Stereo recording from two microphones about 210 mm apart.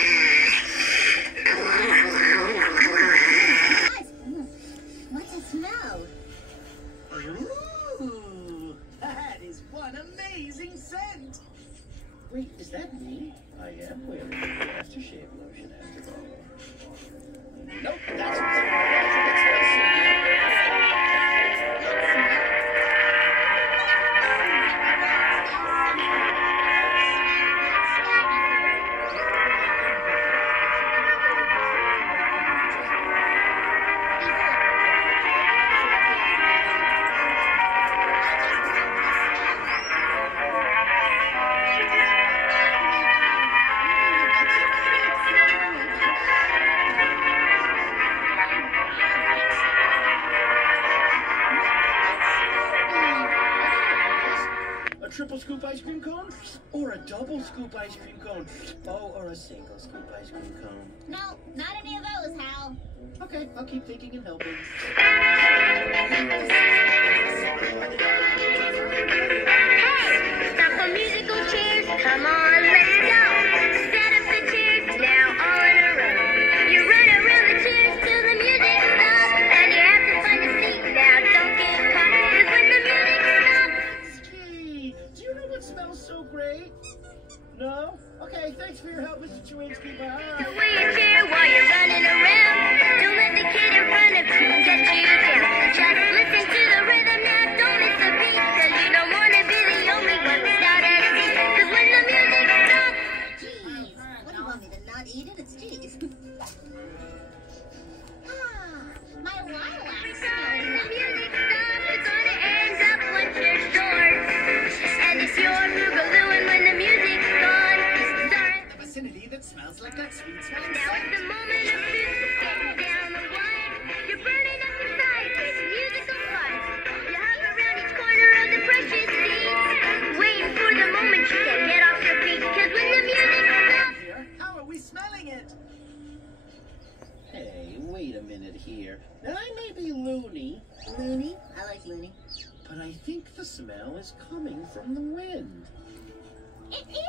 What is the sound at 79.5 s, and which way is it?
Music, centre (ahead or behind).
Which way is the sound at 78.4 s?
5° left (ahead or behind).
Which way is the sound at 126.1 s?
Centre (ahead or behind).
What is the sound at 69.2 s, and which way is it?
Music, 5° right (ahead or behind).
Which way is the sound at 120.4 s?
Centre (ahead or behind).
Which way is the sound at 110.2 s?
Centre (ahead or behind).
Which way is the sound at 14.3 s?
5° right (ahead or behind).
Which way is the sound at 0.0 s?
35° right (ahead or behind).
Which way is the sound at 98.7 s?
Centre (ahead or behind).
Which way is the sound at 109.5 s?
40° right (ahead or behind).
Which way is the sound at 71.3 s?
5° left (ahead or behind).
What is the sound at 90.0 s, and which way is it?
Music, 5° right (ahead or behind).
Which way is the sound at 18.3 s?
5° left (ahead or behind).